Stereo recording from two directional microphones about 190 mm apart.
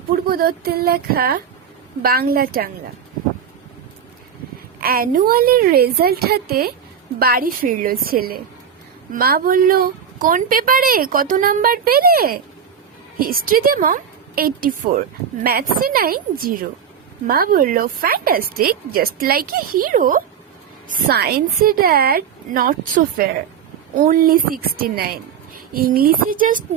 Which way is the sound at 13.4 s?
50° right (ahead or behind).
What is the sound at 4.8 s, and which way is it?
A woman's voice, 50° right (ahead or behind).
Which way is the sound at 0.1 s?
50° right (ahead or behind).